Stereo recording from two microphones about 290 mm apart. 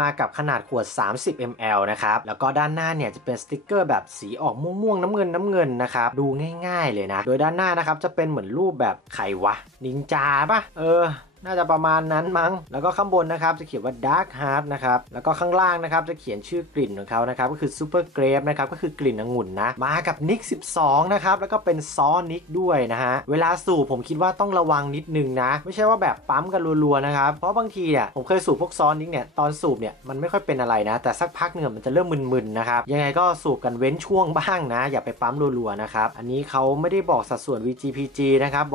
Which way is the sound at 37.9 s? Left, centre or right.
Centre.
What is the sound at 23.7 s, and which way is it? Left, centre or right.
Speech, right.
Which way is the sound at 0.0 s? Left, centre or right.
Centre.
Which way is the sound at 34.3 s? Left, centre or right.
Centre.